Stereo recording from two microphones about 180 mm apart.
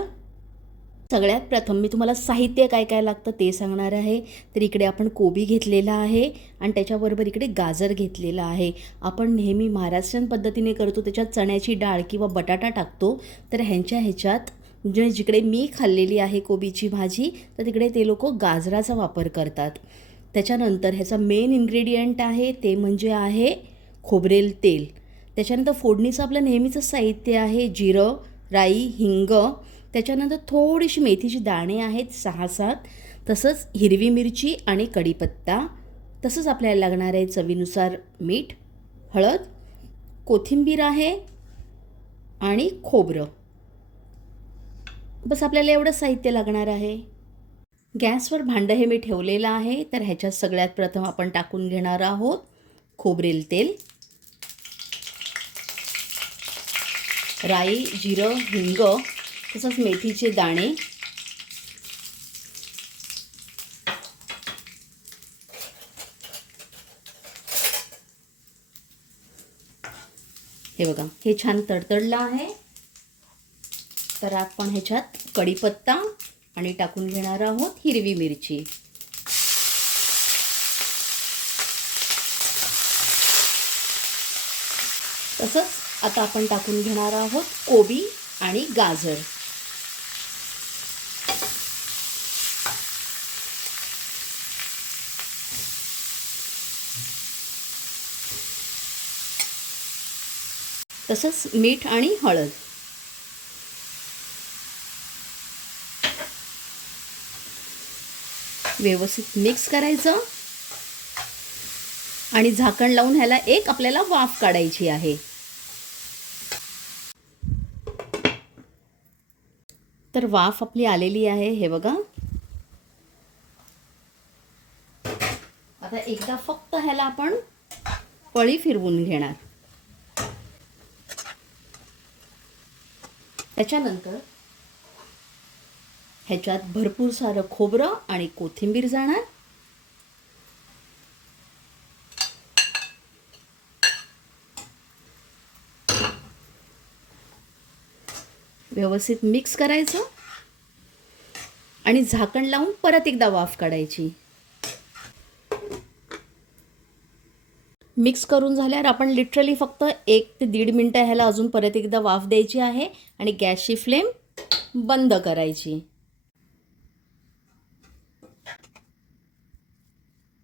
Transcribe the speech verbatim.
सगळ्यात प्रथम मी तुम्हाला साहित्य काय काय लागतं ते सांगणार आहे. तर इकडे आपण कोबी घेतलेला आहे आणि त्याच्याबरोबर इकडे गाजर घेतलेला आहे. आपण नेहमी महाराष्ट्रीयन पद्धतीने करतो त्याच्यात चण्याची डाळ किंवा बटाटा टाकतो. तर ह्यांच्या ह्याच्यात म्हणजे जिकडे मी खाल्लेली आहे कोबीची भाजी तर तिकडे ते लोक गाजराचा वापर करतात. त्याच्यानंतर ह्याचा मेन इन्ग्रेडियंट आहे ते म्हणजे आहे खोबरेल तेल. त्याच्यानंतर फोडणीचं आपलं नेहमीचं साहित्य आहे जिरं, राई, हिंग. त्याच्यानंतर थोडीशी मेथीची दाणे आहेत सहा सात, तसंच हिरवी मिरची आणि कढीपत्ता. तसंच आपल्याला लागणार आहे चवीनुसार मीठ, हळद, कोथिंबीर आहे आणि खोबरं. बस आपल्याला एवढं साहित्य लागणार आहे. गॅसवर भांडं हे मी ठेवलेलं आहे. तर ह्याच्यात सगळ्यात प्रथम आपण टाकून घेणार आहोत खोबरेल तेल. राई, जिरं, हिंग, तसंच मेथीचे दाणे. हे बघा हे छान तडतडलं आहे. तर आपण ह्याच्यात कढीपत्ता आणि टाकून घेणार आहोत हिरवी मिरची. तसंच आता आपण टाकून घेणार आहोत कोबी आणि गाजर. तसंच मीठ आणि हळद. व्यवस्थित मिक्स करायचं आणि झाकण लावून ह्याला एक आपल्याला वाफ काढायची आहे. तर वाफ आपली आलेली आहे हे बघा. आता एकदा फक्त ह्याला आपण पळी फिरवून घेणार. त्याच्यानंतर ह्याच्यात भरपूर सारं खोबरं आणि कोथिंबीर जाणार. व्यवस्थित मिक्स करायचं आणि झाकण लावून परत एकदा वाफ काढायची. मिक्स करून झाल्यावर आपण लिटरली फक्त एक ते दीड मिनटं ह्याला अजून परत एकदा वाफ द्यायची आहे आणि गॅसची फ्लेम बंद करायची.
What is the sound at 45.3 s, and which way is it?
A woman's voice, 45° right (ahead or behind).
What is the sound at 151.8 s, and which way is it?
Speech, 45° right (ahead or behind).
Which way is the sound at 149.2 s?
45° right (ahead or behind).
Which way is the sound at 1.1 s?
35° right (ahead or behind).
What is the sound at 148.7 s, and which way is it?
Speech, 45° right (ahead or behind).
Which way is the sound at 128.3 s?
45° right (ahead or behind).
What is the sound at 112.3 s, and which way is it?
Speech, 45° right (ahead or behind).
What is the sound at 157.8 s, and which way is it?
A woman's voice, 30° right (ahead or behind).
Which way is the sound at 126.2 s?
35° right (ahead or behind).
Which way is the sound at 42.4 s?
40° right (ahead or behind).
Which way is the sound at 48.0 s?
40° right (ahead or behind).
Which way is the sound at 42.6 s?
45° right (ahead or behind).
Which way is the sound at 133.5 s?
45° right (ahead or behind).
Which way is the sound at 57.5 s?
35° right (ahead or behind).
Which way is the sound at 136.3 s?
40° right (ahead or behind).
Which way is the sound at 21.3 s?
40° right (ahead or behind).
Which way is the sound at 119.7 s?
35° right (ahead or behind).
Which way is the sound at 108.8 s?
45° right (ahead or behind).